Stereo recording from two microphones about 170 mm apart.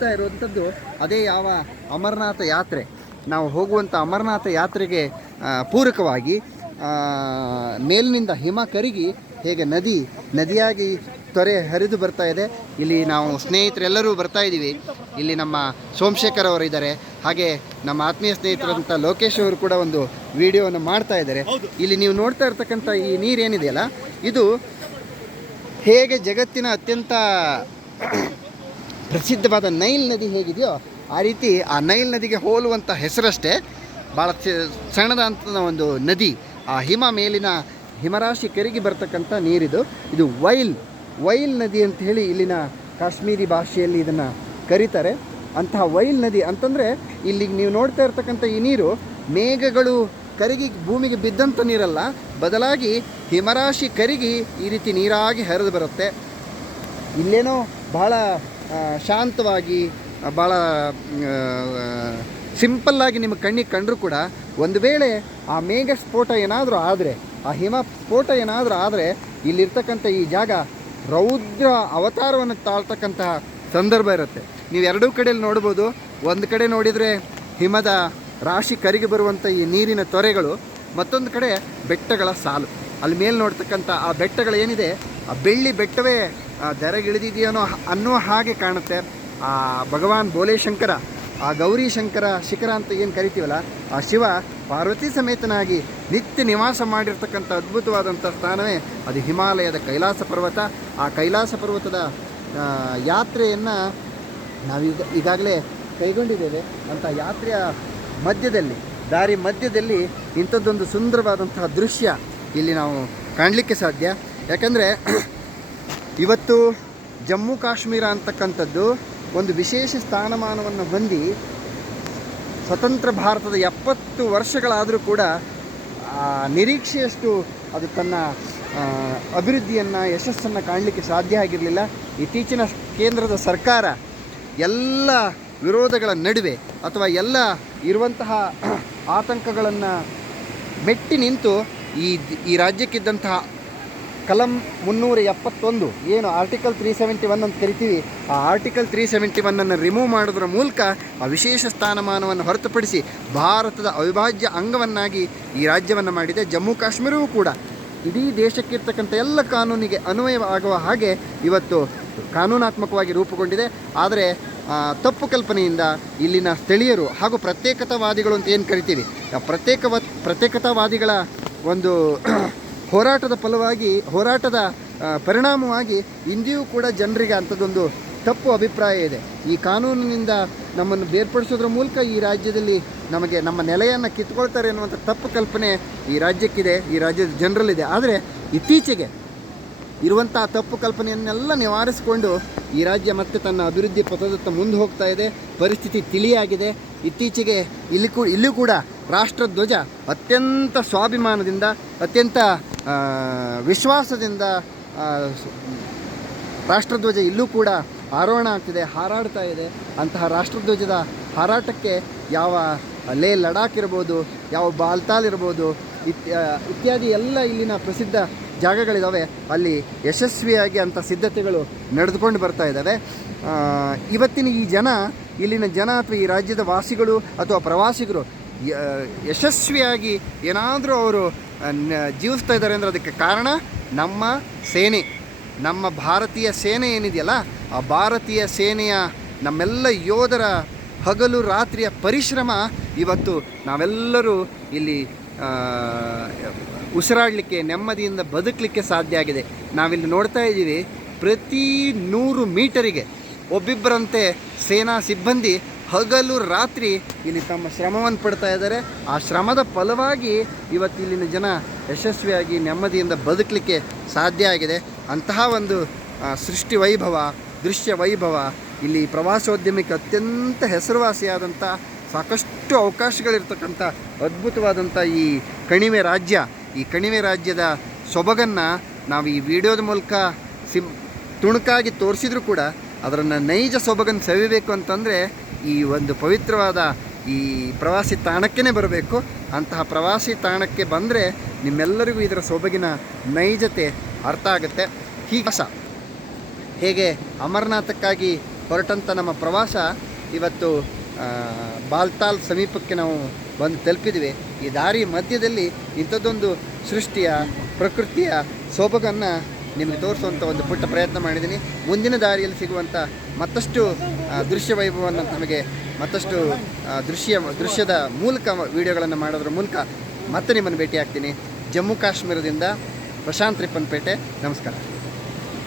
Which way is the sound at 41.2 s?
Centre (ahead or behind).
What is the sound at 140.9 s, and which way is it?
Speech, 5° right (ahead or behind).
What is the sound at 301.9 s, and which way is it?
Speech, centre (ahead or behind).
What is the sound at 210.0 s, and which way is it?
Speech, 25° right (ahead or behind).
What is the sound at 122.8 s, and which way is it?
Speech, 15° right (ahead or behind).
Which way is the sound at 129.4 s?
15° right (ahead or behind).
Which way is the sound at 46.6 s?
10° left (ahead or behind).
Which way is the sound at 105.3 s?
25° right (ahead or behind).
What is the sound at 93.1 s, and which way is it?
Speech, 15° right (ahead or behind).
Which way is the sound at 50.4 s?
20° right (ahead or behind).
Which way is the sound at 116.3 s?
15° right (ahead or behind).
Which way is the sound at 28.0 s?
15° left (ahead or behind).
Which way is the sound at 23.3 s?
5° right (ahead or behind).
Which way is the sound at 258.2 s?
5° left (ahead or behind).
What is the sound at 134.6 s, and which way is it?
Speech, 10° left (ahead or behind).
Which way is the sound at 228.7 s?
15° right (ahead or behind).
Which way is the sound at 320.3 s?
Centre (ahead or behind).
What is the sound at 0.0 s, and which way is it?
Speech, 75° left (ahead or behind).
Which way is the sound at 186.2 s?
10° right (ahead or behind).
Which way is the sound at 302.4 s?
5° right (ahead or behind).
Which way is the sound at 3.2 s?
5° left (ahead or behind).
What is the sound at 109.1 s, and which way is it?
Speech, 5° right (ahead or behind).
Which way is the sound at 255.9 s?
5° right (ahead or behind).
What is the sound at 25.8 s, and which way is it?
Speech, 10° left (ahead or behind).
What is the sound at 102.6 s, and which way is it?
Speech, 25° right (ahead or behind).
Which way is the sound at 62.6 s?
5° right (ahead or behind).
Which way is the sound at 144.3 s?
10° left (ahead or behind).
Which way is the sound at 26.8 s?
10° right (ahead or behind).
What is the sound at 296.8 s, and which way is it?
Speech, centre (ahead or behind).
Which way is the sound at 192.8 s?
30° right (ahead or behind).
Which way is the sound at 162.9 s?
10° right (ahead or behind).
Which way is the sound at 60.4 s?
5° left (ahead or behind).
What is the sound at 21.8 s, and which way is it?
Speech, 5° right (ahead or behind).